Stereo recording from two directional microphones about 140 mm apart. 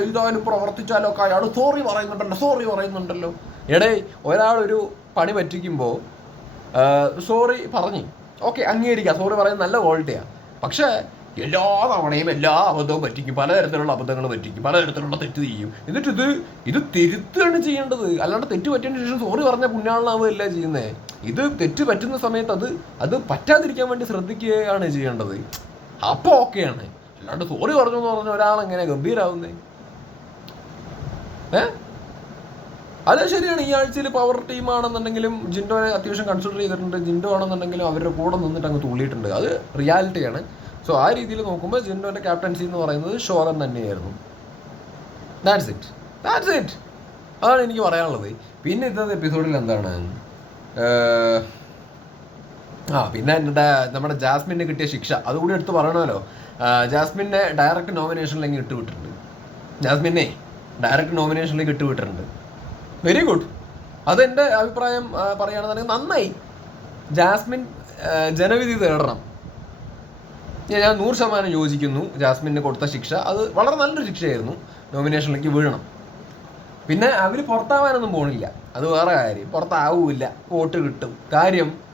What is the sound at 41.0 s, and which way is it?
Speech, 5° right (ahead or behind).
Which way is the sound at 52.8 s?
10° right (ahead or behind).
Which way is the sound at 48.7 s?
15° right (ahead or behind).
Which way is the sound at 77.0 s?
15° right (ahead or behind).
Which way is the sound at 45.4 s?
Centre (ahead or behind).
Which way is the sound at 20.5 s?
5° right (ahead or behind).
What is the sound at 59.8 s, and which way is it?
A man's voice, 5° right (ahead or behind).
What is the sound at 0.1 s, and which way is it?
A man's voice, 15° right (ahead or behind).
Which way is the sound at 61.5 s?
5° right (ahead or behind).